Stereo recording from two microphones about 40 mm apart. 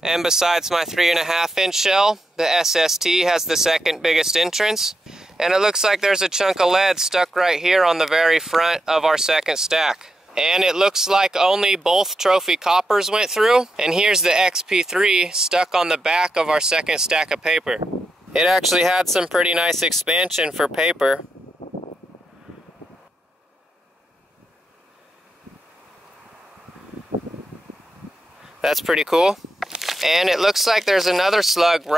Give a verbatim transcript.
And besides my three and a half inch shell, the S S T has the second biggest entrance. And it looks like there's a chunk of lead stuck right here on the very front of our second stack. And it looks like only both trophy coppers went through. And here's the X P three stuck on the back of our second stack of paper. It actually had some pretty nice expansion for paper. That's pretty cool. And it looks like there's another slug right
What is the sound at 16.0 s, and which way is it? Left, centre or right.
Speech, centre.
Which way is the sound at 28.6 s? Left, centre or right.
Centre.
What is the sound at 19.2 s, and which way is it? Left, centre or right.
Speech, centre.